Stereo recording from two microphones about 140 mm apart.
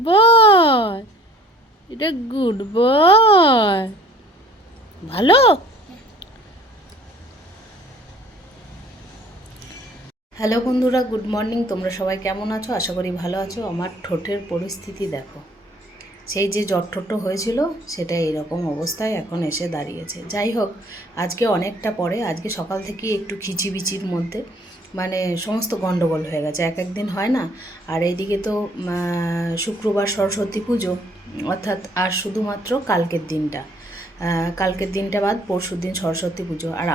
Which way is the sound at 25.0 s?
25° left (ahead or behind).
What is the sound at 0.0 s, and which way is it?
Babbling, 40° left (ahead or behind).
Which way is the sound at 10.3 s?
25° left (ahead or behind).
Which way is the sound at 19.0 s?
20° left (ahead or behind).